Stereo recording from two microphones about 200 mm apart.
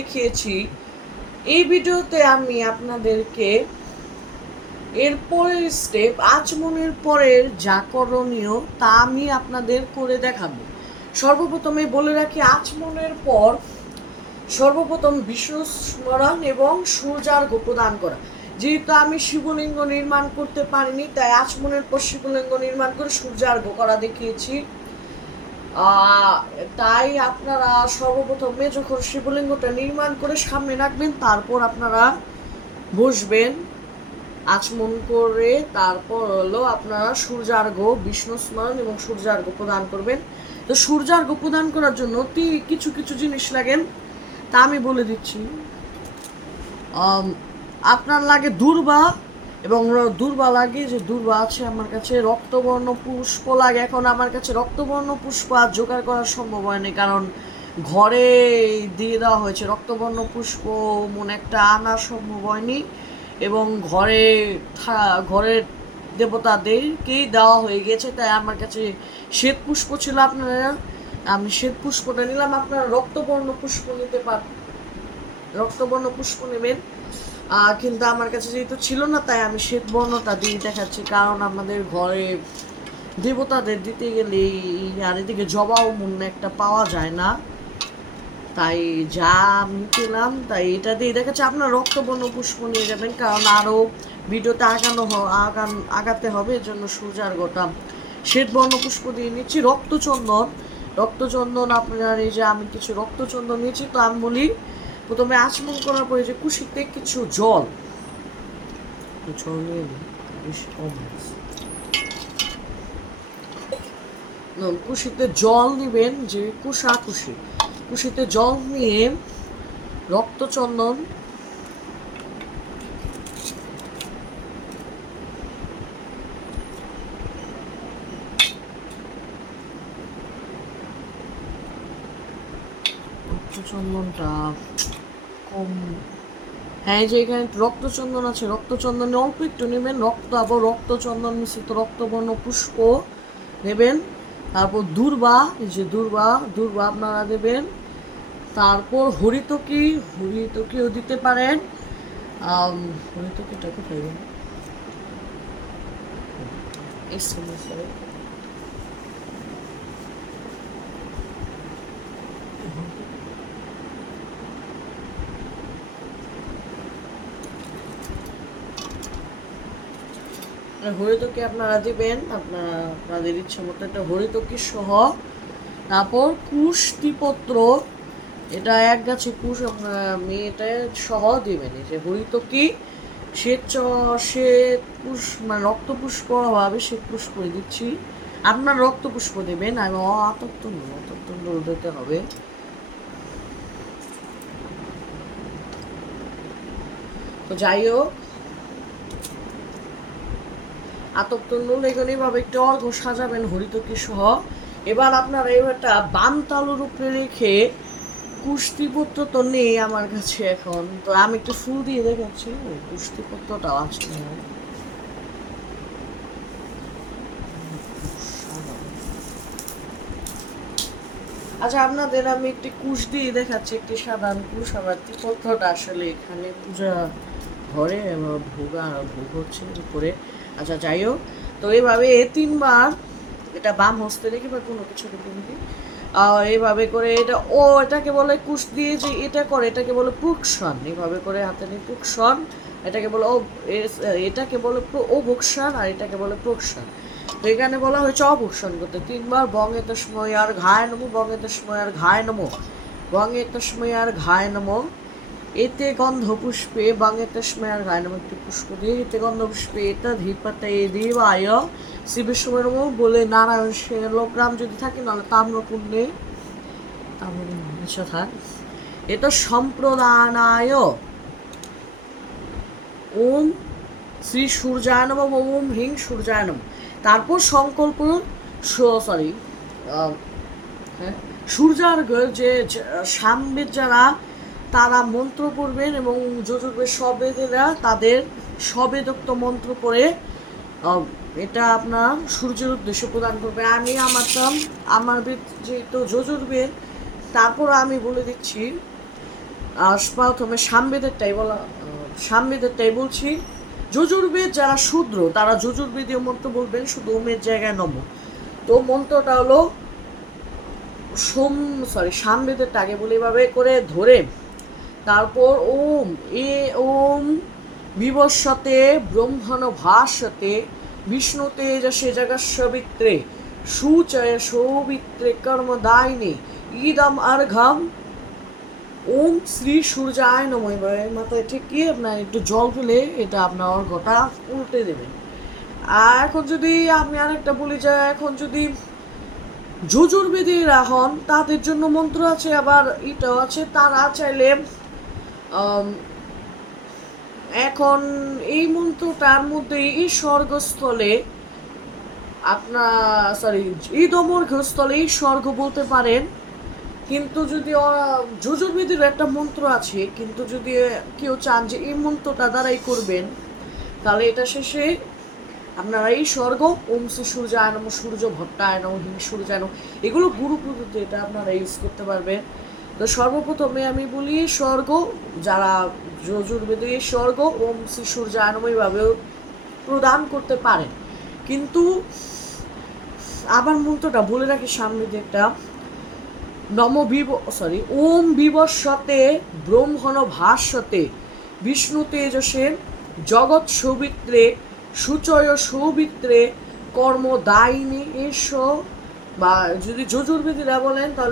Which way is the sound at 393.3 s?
20° left (ahead or behind).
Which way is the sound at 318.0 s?
15° left (ahead or behind).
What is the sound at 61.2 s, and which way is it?
Speech, 15° left (ahead or behind).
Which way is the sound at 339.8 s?
20° left (ahead or behind).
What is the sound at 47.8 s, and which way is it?
Speech, 15° left (ahead or behind).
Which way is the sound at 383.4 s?
20° left (ahead or behind).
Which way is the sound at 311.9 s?
15° left (ahead or behind).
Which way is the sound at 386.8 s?
15° left (ahead or behind).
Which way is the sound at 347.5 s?
20° left (ahead or behind).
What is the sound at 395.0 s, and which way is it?
Speech, 20° left (ahead or behind).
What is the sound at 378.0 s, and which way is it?
Speech, 20° left (ahead or behind).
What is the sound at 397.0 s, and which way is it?
A woman's voice, 15° left (ahead or behind).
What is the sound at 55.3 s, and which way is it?
Speech, 15° left (ahead or behind).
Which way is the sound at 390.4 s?
15° left (ahead or behind).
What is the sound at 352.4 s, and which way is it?
Speech, 20° left (ahead or behind).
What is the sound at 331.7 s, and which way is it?
A woman's voice, 10° left (ahead or behind).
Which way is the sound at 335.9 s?
20° left (ahead or behind).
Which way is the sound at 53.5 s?
20° left (ahead or behind).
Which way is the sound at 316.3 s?
20° left (ahead or behind).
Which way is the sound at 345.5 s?
20° left (ahead or behind).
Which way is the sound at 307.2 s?
15° left (ahead or behind).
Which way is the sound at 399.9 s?
20° left (ahead or behind).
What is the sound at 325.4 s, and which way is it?
A woman's voice, 20° left (ahead or behind).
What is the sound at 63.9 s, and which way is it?
Speech, 15° left (ahead or behind).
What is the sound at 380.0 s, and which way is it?
Speech, 20° left (ahead or behind).